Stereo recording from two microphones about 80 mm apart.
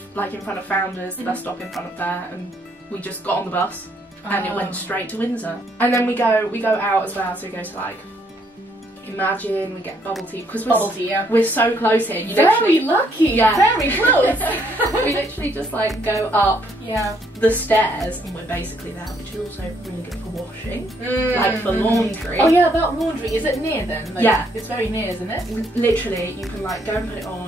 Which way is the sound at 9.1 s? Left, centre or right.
Left.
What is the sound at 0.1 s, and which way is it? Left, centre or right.
A woman's voice, left.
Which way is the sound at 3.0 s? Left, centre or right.
Centre.